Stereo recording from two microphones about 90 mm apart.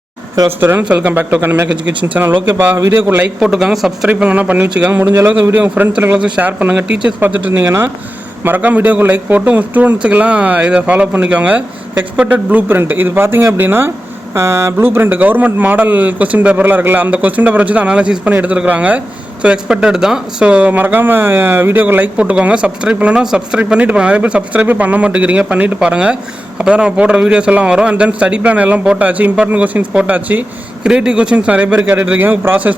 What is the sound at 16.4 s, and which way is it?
Speech, 15° right (ahead or behind).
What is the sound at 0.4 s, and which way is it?
A man's voice, 25° right (ahead or behind).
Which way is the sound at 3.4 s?
5° right (ahead or behind).